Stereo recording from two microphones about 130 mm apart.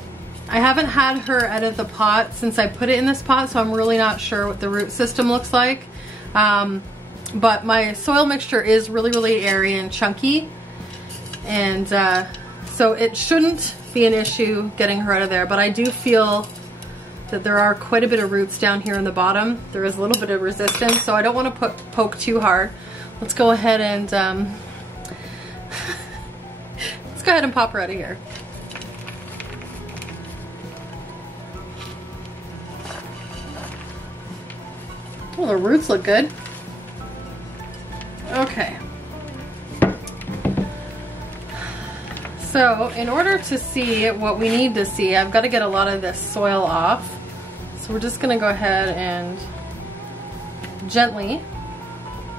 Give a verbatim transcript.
I haven't had her out of the pot since I put it in this pot, so I'm really not sure what the root system looks like. Um, but my soil mixture is really, really airy and chunky. And uh, so it shouldn't be an issue getting her out of there, but I do feel that there are quite a bit of roots down here in the bottom. There is a little bit of resistance, so I don't want to put, poke too hard. Let's go ahead and um, let's go ahead and pop her out of here. Oh, the roots look good. Okay. So in order to see what we need to see, I've got to get a lot of this soil off. So we're just going to go ahead and gently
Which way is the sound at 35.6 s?
5° right (ahead or behind).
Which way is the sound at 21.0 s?
10° right (ahead or behind).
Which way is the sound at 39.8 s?
15° left (ahead or behind).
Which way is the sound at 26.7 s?
5° right (ahead or behind).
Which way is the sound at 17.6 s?
15° right (ahead or behind).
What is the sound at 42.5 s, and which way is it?
A woman's voice, 10° right (ahead or behind).